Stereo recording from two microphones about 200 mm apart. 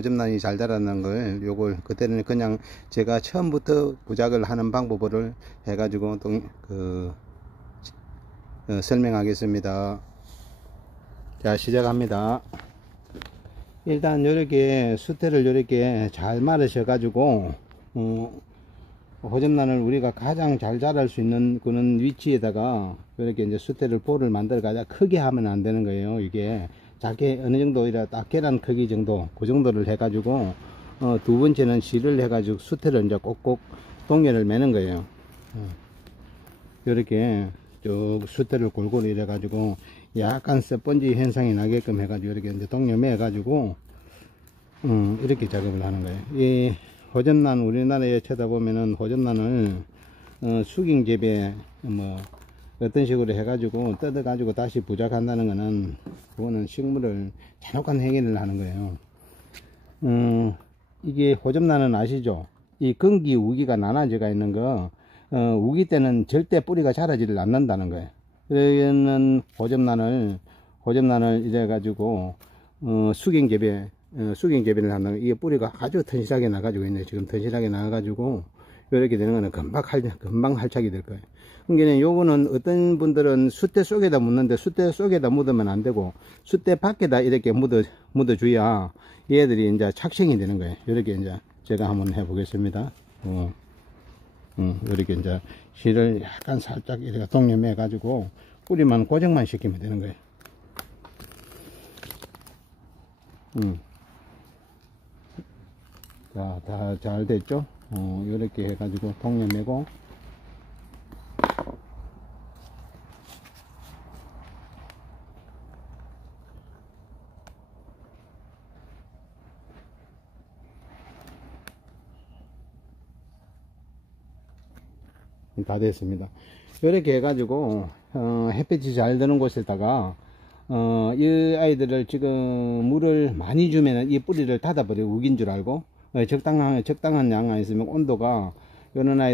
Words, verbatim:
점란이 잘 자라는 걸 요걸 그때는 그냥 제가 처음부터 부작을 하는 방법을 해가지고 또 그 어, 설명하겠습니다. 자, 시작합니다. 일단 요렇게 수태를 요렇게 잘 말으셔 가지고 어, 호접란을 우리가 가장 잘 자랄 수 있는 그런 위치에다가 이렇게 이제 수태를 볼을 만들어 가자. 크게 하면 안 되는 거예요. 이게 작게 어느 정도 이라 딱 계란 크기 정도 그 정도를 해 가지고 어, 두 번째는 실을 해 가지고 수태를 이제 꼭꼭 동결을 매는 거예요. 어. 이렇게 쭉 수태를 골고루 이래 가지고 약간 스펀지 현상이 나게끔 해 가지고 이렇게 이제 동결 매 가지고 음, 이렇게 작업을 하는 거예요. 이 호접란 우리나라에 쳐다보면은 호접란을 어, 수깅 재배 뭐 어떤 식으로 해가지고 뜯어 가지고 다시 부작한다는 거는 그거는 식물을 잔혹한 행위를 하는 거예요. 음, 이게 호접란은 아시죠? 이 근기 우기가 나눠져가 있는 거 어, 우기 때는 절대 뿌리가 자라지를 않는다는 거예요. 그러면 호접란을 호접란을 이래 가지고 어, 수깅 재배 어, 수경 재배를 하는 이게 뿌리가 아주 튼실하게 나가지고 있네. 지금 튼실하게 나가지고 이렇게 되는 거는 금방 할 금방 할착이 될 거예요. 그러니까 요거는 어떤 분들은 숫대 속에다 묻는데 숫대 속에다 묻으면 안 되고 숫대 밖에다 이렇게 묻어 묻어 줘야 얘들이 이제 착생이 되는 거예요. 이렇게 이제 제가 한번 해 보겠습니다. 어, 음, 이렇게 이제 실을 약간 살짝 이렇게 동염해 가지고 뿌리만 고정만 시키면 되는 거예요. 음. 자, 다 잘 됐죠? 어, 요렇게 해가지고 동염매고 다 됐습니다. 요렇게 해가지고 어, 햇빛이 잘 드는 곳에다가 어, 이 아이들을 지금 물을 많이 주면은 이 뿌리를 닫아버리고 우긴 줄 알고 적당한, 적당한 양 안 있으면 온도가, 요런 아이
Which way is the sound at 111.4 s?
10° right (ahead or behind).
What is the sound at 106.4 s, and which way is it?
Speech, 20° left (ahead or behind).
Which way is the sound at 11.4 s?
10° right (ahead or behind).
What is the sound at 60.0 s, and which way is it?
Speech, 40° left (ahead or behind).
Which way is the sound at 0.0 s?
10° right (ahead or behind).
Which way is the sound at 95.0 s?
40° left (ahead or behind).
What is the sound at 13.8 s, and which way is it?
Speech, 35° left (ahead or behind).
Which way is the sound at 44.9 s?
45° left (ahead or behind).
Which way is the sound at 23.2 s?
30° left (ahead or behind).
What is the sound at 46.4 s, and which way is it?
Speech, 35° left (ahead or behind).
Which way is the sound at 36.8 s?
40° left (ahead or behind).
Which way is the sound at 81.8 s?
15° left (ahead or behind).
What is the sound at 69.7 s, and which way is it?
Speech, 25° left (ahead or behind).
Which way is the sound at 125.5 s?
30° left (ahead or behind).